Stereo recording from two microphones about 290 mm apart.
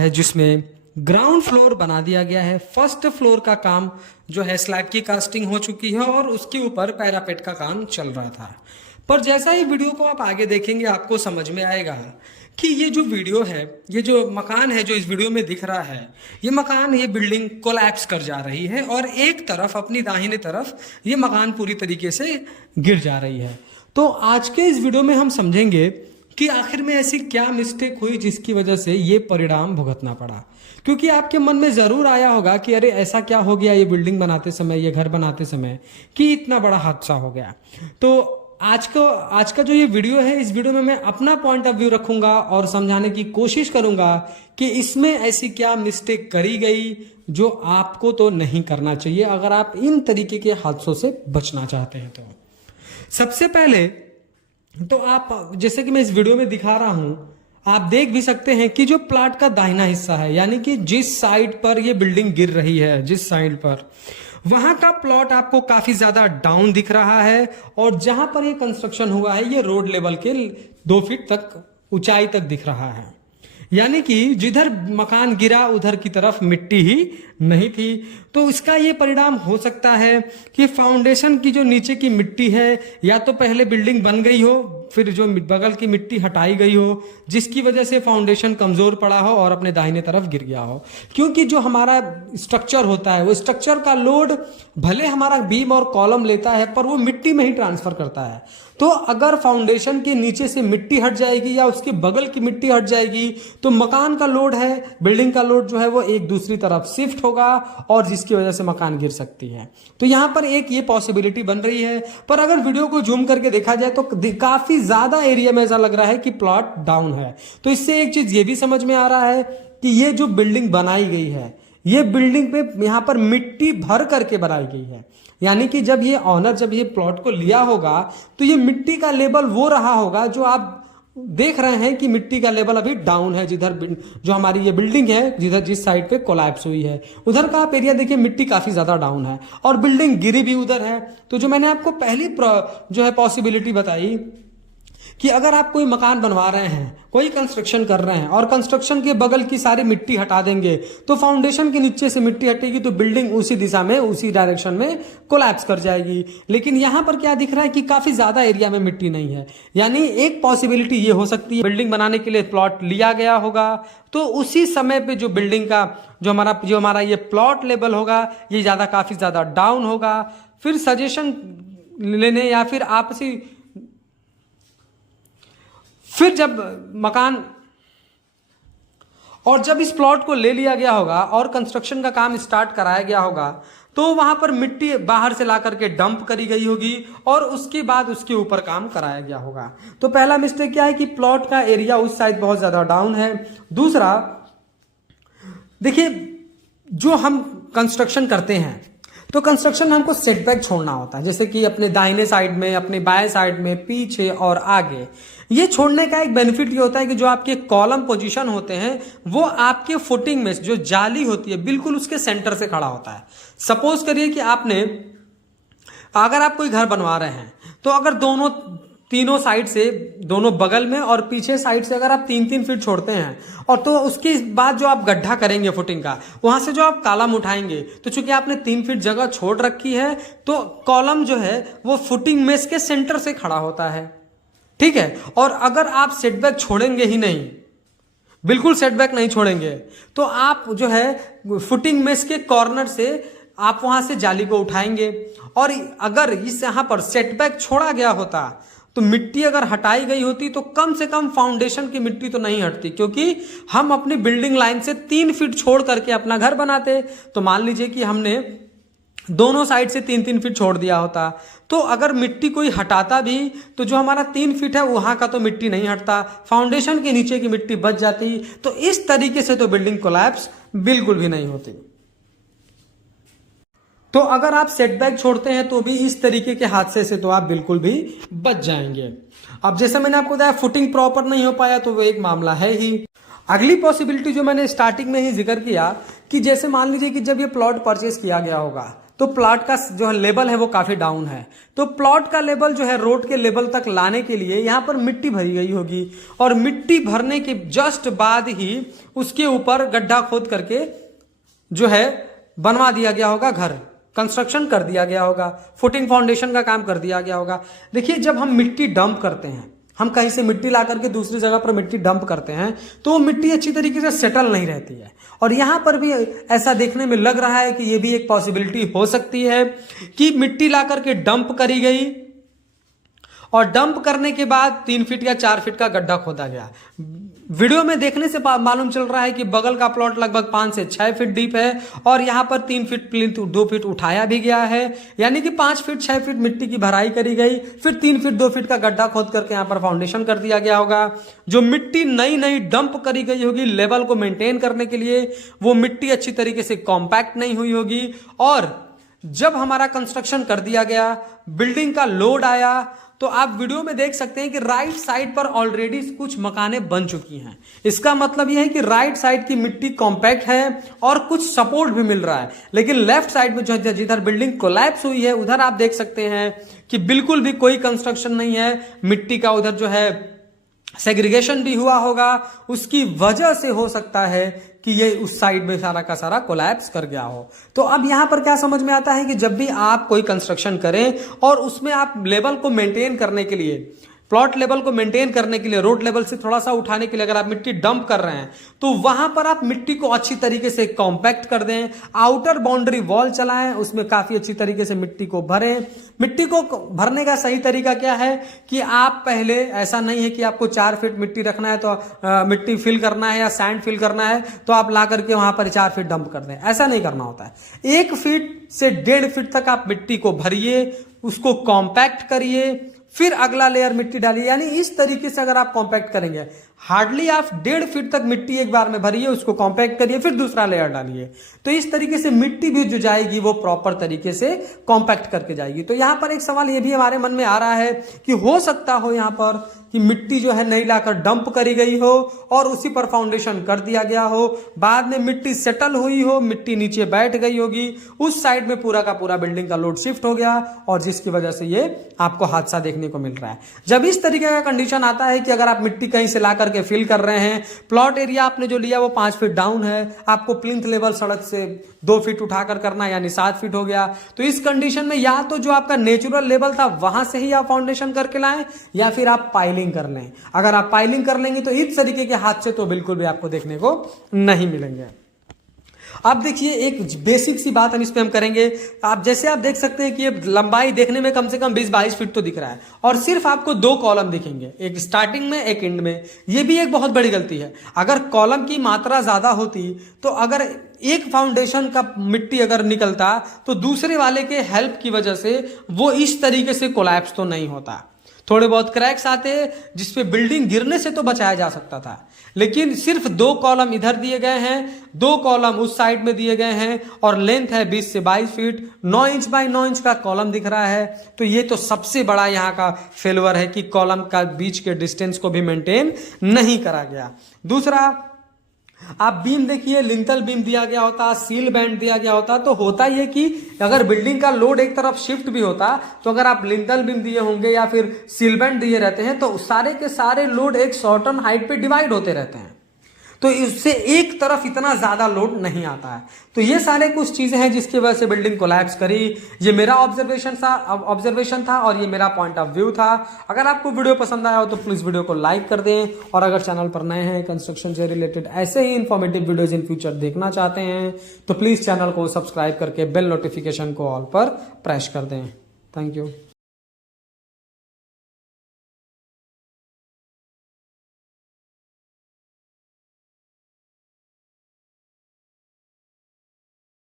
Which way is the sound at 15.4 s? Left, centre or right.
Centre.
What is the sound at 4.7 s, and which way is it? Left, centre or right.
Speech, centre.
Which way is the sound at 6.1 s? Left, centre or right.
Right.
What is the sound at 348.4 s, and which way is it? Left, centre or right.
A woman's voice, centre.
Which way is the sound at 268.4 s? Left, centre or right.
Centre.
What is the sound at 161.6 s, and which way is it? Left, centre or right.
Speech, centre.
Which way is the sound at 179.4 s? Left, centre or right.
Centre.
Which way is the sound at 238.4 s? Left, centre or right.
Centre.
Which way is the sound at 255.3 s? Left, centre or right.
Centre.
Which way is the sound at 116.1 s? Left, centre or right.
Centre.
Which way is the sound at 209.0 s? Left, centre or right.
Centre.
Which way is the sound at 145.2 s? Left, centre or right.
Centre.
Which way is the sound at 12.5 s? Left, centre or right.
Right.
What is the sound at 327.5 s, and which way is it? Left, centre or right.
A man's voice, centre.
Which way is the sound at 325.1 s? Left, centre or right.
Centre.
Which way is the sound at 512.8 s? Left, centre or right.
Centre.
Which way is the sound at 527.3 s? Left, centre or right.
Centre.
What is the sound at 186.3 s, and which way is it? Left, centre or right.
A man's voice, centre.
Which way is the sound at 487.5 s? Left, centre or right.
Centre.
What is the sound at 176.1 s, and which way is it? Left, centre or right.
A man's voice, centre.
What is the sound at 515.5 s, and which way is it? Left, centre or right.
A woman's voice, centre.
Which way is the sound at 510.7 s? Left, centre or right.
Centre.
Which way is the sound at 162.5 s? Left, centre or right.
Centre.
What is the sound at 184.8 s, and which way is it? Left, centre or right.
A man's voice, right.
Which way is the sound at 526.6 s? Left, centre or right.
Centre.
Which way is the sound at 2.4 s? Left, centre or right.
Right.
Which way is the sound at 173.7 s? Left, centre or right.
Centre.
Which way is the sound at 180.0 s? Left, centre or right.
Centre.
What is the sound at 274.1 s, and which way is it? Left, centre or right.
Speech, centre.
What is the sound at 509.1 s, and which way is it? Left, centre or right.
A man's voice, centre.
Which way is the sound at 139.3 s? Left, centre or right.
Centre.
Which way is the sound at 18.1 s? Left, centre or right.
Centre.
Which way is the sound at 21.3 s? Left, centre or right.
Right.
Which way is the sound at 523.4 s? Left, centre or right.
Centre.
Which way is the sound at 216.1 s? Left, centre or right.
Centre.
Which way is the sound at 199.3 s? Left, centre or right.
Centre.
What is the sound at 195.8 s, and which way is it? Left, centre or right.
A man's voice, centre.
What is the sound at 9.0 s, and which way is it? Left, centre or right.
A man's voice, right.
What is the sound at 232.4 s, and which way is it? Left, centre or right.
A woman's voice, centre.